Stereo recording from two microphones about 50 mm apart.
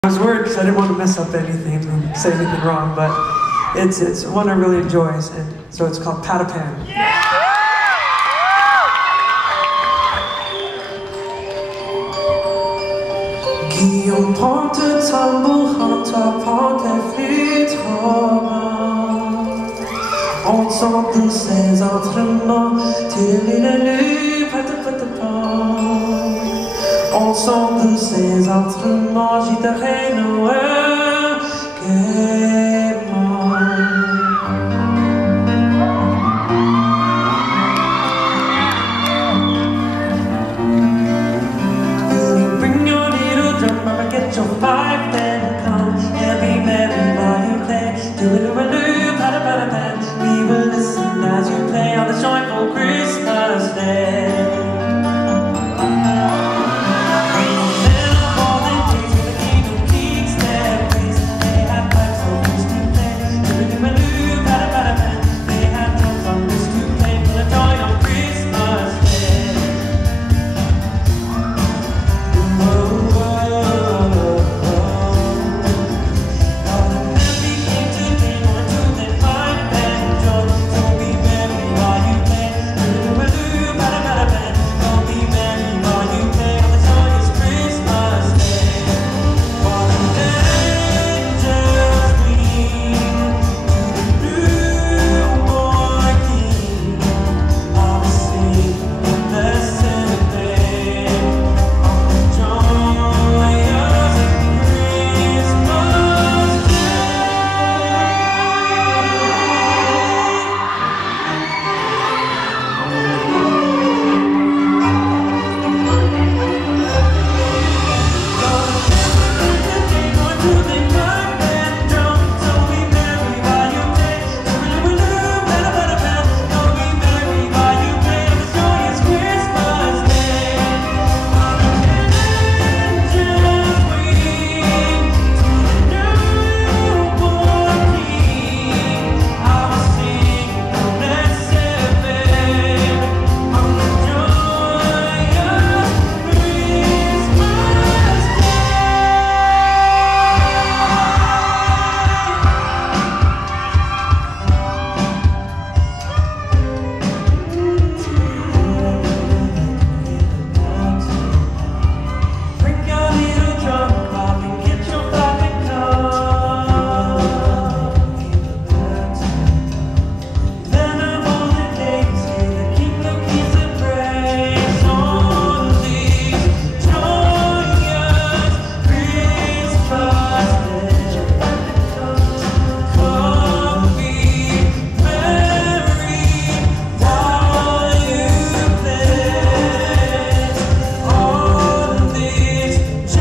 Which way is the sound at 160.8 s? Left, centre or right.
Centre.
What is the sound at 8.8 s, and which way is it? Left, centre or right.
Crowd, centre.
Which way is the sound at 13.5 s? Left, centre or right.
Centre.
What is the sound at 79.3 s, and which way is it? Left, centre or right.
Music, centre.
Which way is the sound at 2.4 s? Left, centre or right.
Centre.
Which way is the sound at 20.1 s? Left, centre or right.
Centre.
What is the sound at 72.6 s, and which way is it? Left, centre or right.
Music, centre.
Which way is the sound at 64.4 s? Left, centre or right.
Centre.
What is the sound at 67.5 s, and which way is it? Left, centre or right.
Music, centre.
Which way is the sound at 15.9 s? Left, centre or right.
Right.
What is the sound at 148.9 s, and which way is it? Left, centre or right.
Music, centre.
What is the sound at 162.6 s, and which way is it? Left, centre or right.
Music, centre.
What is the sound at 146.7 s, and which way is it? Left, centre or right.
Music, centre.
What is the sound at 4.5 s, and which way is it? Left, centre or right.
A man's voice, centre.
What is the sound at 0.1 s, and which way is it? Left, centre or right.
Music, centre.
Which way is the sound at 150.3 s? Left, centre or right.
Centre.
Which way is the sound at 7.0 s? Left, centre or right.
Centre.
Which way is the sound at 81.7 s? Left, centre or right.
Centre.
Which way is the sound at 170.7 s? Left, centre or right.
Centre.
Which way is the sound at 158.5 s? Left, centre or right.
Centre.